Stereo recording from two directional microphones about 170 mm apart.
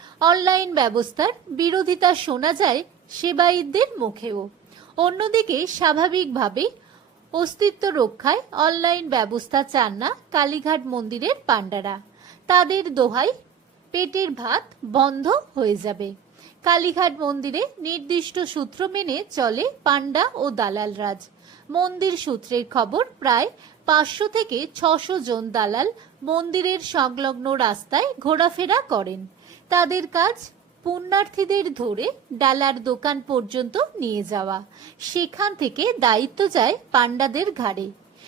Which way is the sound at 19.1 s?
20° right (ahead or behind).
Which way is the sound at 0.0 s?
25° right (ahead or behind).